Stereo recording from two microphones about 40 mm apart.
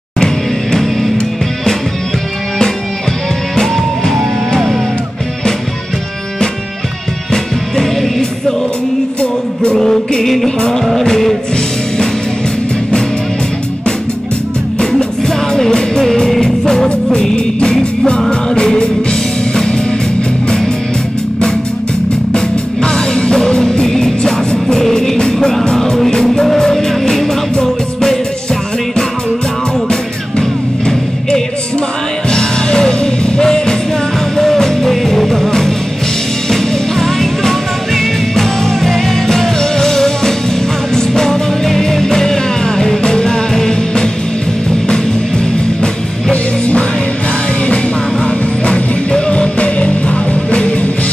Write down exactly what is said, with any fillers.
Song for broken hearted. Now silent pain for three divided. I won't be just a waiting crowd. You gonna hear my voice when I shout it out loud. It's my life, it's not forever. It's my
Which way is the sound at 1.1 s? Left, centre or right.
Centre.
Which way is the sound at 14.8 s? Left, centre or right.
Centre.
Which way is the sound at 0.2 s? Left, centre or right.
Centre.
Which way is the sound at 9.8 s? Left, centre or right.
Centre.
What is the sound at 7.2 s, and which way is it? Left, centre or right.
Music, centre.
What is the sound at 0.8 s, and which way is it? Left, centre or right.
Music, centre.